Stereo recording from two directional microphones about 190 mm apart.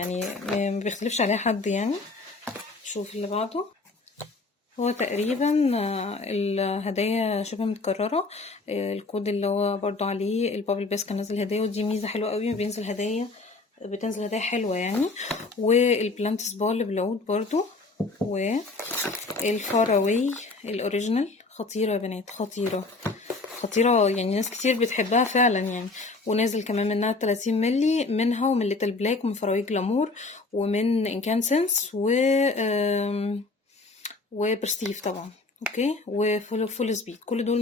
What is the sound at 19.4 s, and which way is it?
Speech, 40° left (ahead or behind).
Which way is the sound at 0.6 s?
40° left (ahead or behind).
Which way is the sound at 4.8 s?
35° left (ahead or behind).